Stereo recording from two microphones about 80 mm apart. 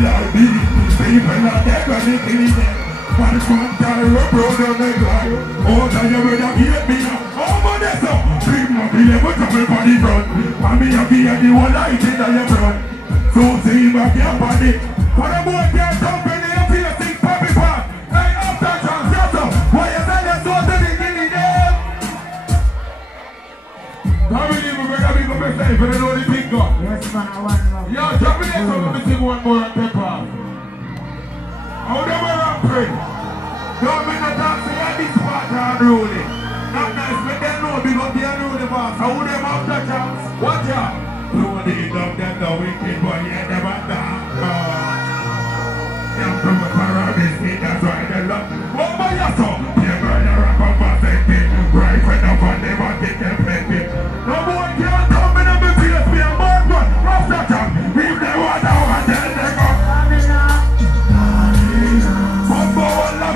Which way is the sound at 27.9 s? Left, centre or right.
Centre.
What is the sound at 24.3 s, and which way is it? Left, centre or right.
Music, left.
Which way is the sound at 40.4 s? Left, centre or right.
Left.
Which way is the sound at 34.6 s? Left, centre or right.
Right.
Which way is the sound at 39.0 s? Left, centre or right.
Left.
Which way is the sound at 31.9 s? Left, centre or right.
Left.